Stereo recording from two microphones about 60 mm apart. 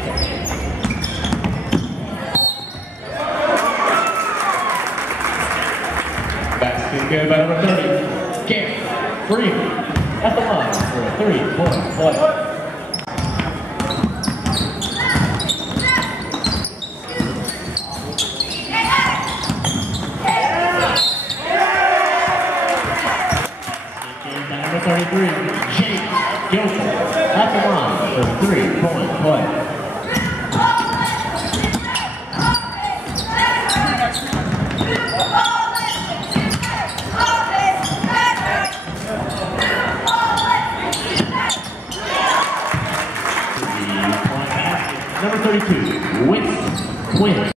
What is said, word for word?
Basket good by number thirty. Game free at the line for a three-point play. thirty-three, Jake Gilford at the line for a three-point play. Three-point basket, number thirty-two, Winston Quinn.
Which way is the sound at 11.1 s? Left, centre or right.
Centre.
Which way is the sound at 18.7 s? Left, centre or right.
Left.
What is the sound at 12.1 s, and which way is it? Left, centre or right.
Speech, left.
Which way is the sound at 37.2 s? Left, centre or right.
Centre.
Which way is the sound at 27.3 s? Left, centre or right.
Left.